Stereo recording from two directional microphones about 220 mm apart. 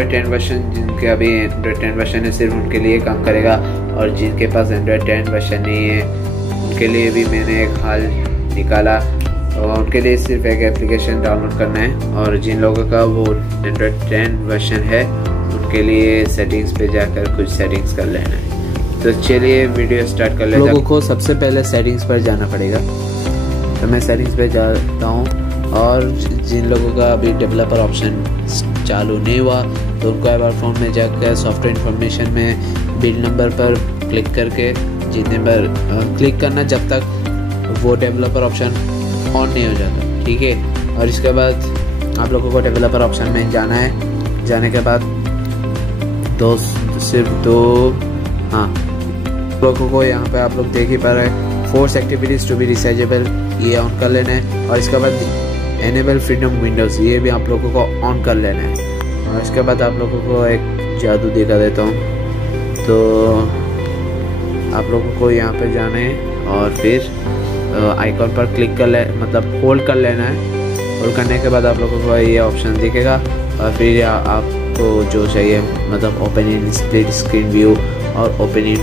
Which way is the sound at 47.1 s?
10° left (ahead or behind).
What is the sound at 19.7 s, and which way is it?
Speech, 5° right (ahead or behind).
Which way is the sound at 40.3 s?
25° left (ahead or behind).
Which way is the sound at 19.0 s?
5° right (ahead or behind).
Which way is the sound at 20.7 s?
15° left (ahead or behind).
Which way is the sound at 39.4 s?
20° left (ahead or behind).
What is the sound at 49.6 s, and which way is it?
Speech, 15° left (ahead or behind).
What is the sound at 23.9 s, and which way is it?
Speech, 15° left (ahead or behind).